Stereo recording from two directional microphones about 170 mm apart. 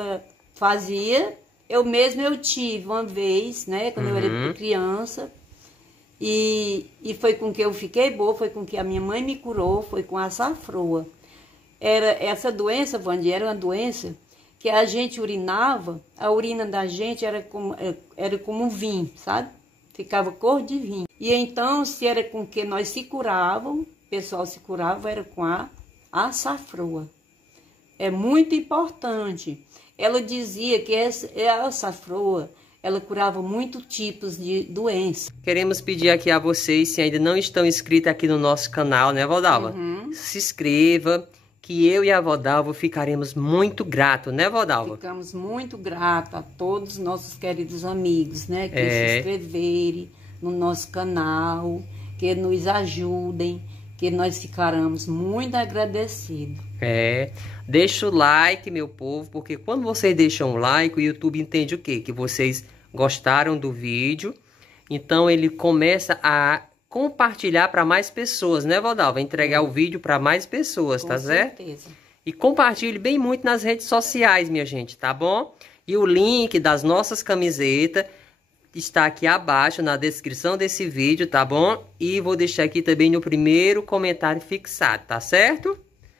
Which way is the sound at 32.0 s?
10° right (ahead or behind).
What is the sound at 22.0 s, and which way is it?
Speech, 10° right (ahead or behind).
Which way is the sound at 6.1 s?
10° right (ahead or behind).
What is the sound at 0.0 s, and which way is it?
A woman's voice, 5° right (ahead or behind).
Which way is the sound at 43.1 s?
5° right (ahead or behind).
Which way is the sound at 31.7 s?
35° right (ahead or behind).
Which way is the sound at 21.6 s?
15° right (ahead or behind).